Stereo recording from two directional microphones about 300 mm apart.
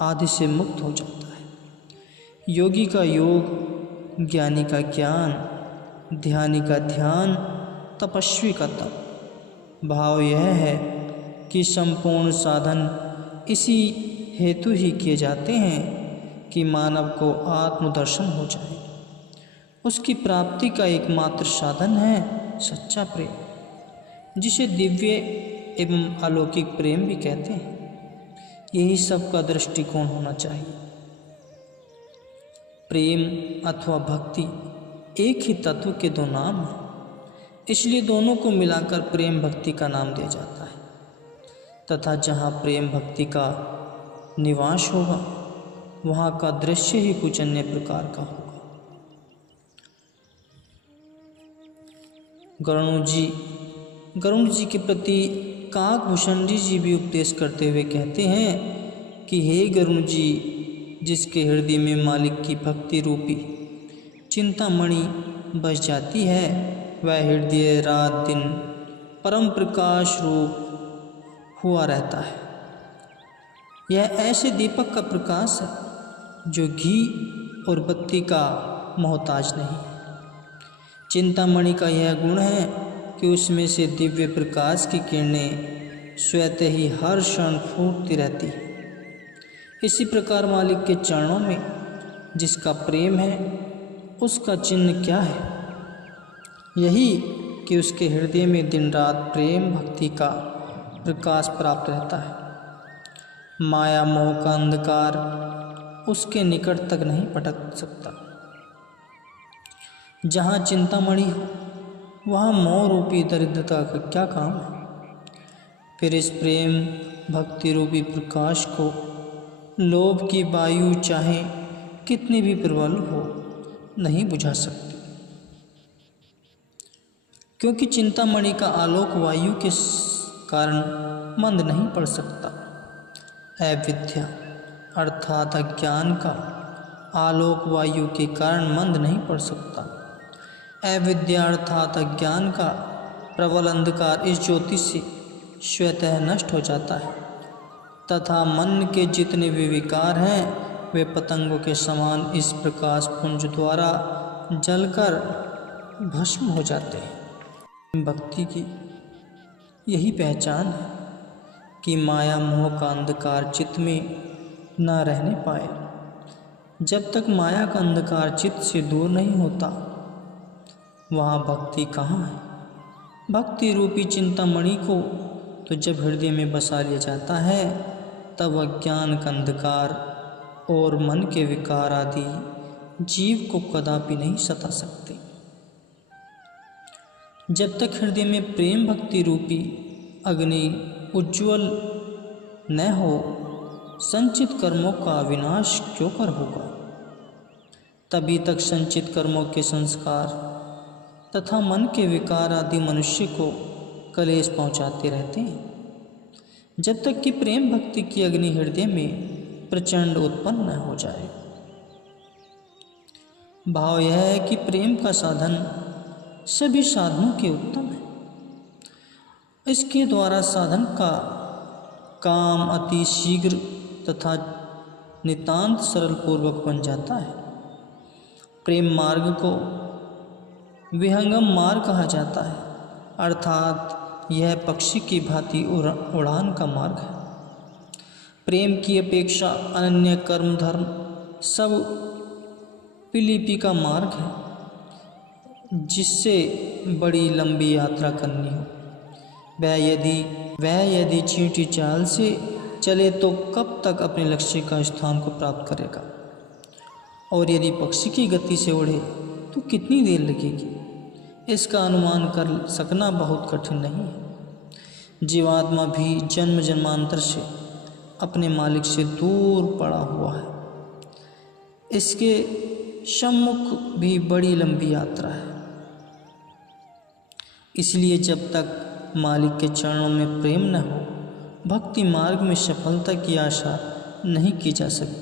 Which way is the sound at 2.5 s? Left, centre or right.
Left.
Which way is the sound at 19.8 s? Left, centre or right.
Left.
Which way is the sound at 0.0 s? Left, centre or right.
Left.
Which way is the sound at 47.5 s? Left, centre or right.
Left.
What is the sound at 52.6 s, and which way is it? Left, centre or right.
A man's voice, left.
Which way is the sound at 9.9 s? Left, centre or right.
Left.